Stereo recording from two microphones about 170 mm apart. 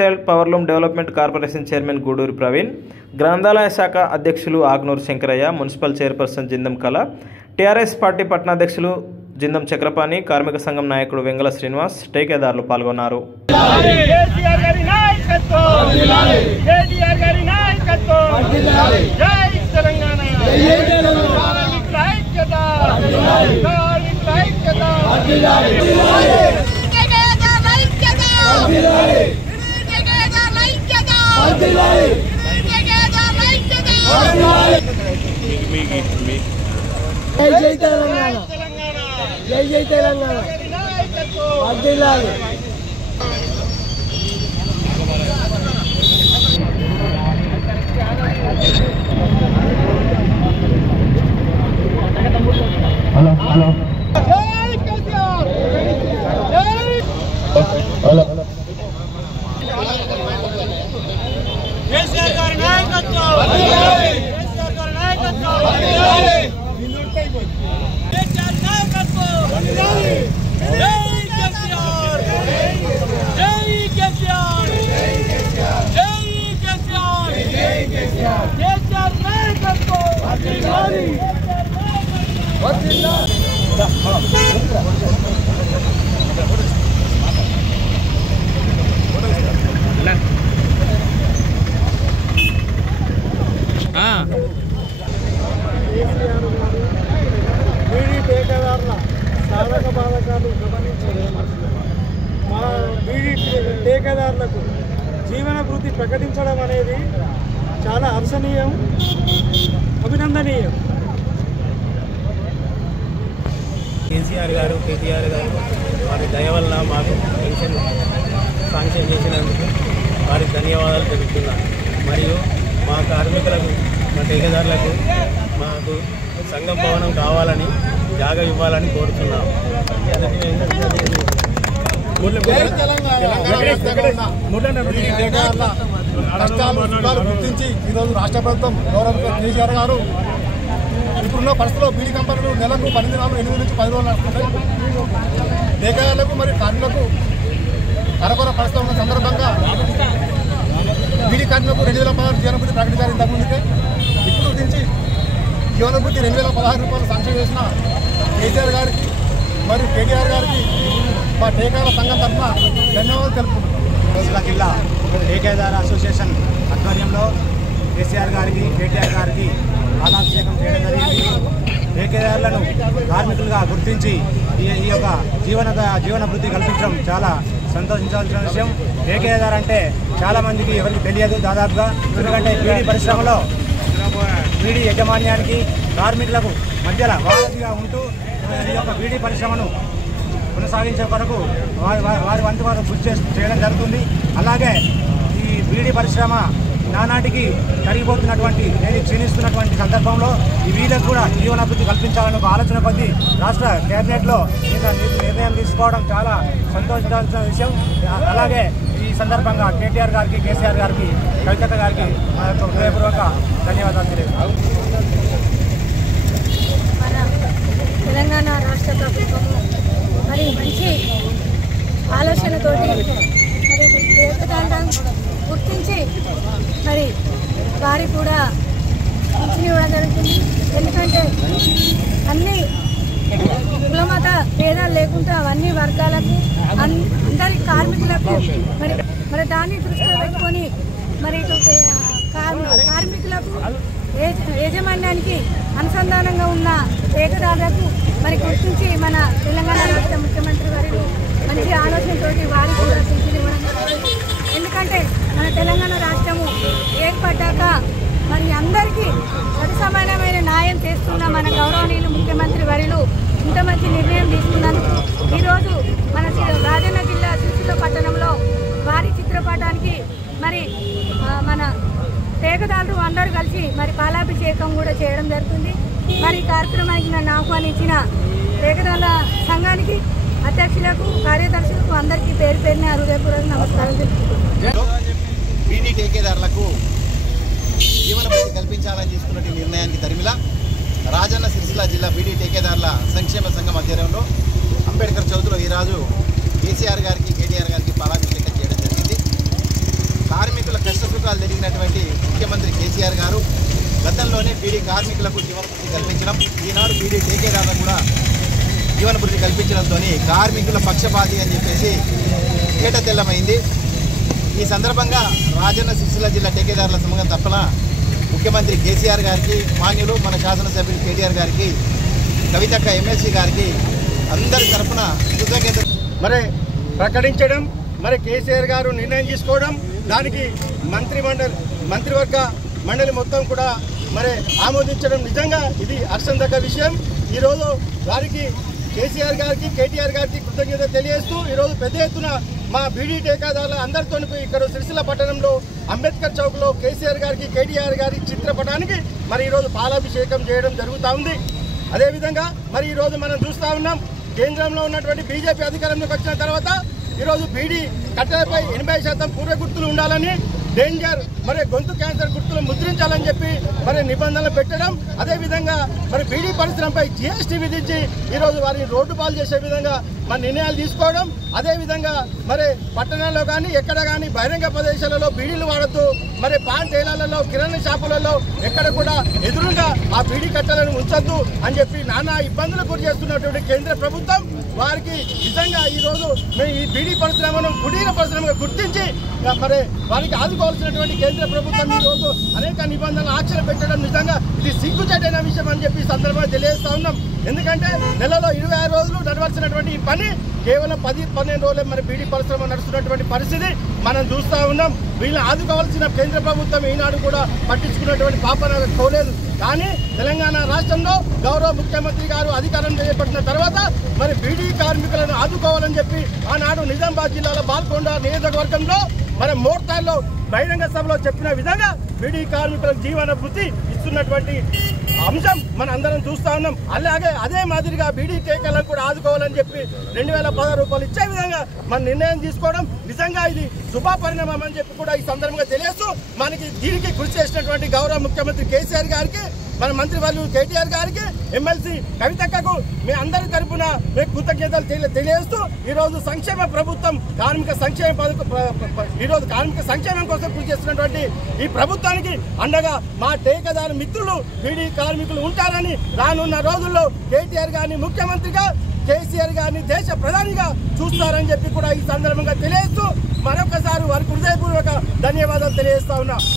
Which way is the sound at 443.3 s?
20° right (ahead or behind).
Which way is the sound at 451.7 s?
25° right (ahead or behind).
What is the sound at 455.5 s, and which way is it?
Speech, 25° right (ahead or behind).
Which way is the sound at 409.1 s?
5° right (ahead or behind).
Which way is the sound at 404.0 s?
25° right (ahead or behind).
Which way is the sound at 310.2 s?
40° right (ahead or behind).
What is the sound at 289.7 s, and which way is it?
Speech, 40° right (ahead or behind).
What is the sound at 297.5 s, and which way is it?
Vehicle, 10° right (ahead or behind).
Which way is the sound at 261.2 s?
5° left (ahead or behind).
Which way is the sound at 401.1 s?
25° right (ahead or behind).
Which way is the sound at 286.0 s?
40° right (ahead or behind).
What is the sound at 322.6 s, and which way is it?
Speech, 45° right (ahead or behind).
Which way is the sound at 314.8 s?
15° right (ahead or behind).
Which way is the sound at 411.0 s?
30° right (ahead or behind).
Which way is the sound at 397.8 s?
30° right (ahead or behind).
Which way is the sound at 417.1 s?
30° right (ahead or behind).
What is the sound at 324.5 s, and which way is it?
Speech, 45° right (ahead or behind).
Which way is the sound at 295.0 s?
10° right (ahead or behind).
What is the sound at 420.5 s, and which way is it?
Speech, 5° left (ahead or behind).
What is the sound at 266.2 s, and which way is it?
Speech, 5° left (ahead or behind).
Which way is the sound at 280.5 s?
15° left (ahead or behind).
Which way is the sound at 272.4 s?
10° left (ahead or behind).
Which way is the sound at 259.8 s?
20° right (ahead or behind).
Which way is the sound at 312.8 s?
45° right (ahead or behind).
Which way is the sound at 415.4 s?
30° right (ahead or behind).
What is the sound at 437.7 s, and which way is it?
Speech, 5° left (ahead or behind).